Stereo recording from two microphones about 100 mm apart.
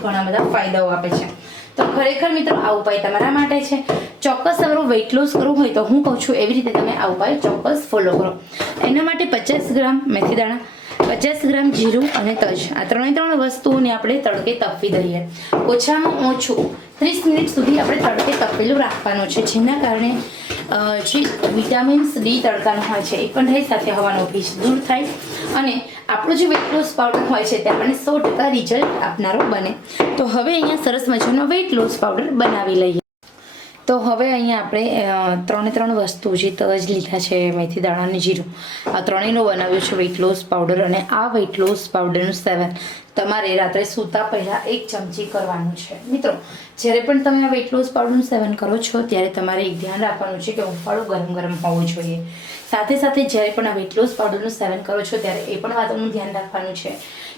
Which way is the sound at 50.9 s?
10° left (ahead or behind).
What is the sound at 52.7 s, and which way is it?
A woman's voice, 50° right (ahead or behind).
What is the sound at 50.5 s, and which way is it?
Speech, 30° left (ahead or behind).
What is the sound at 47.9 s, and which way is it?
Speech, 55° left (ahead or behind).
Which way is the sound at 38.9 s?
55° right (ahead or behind).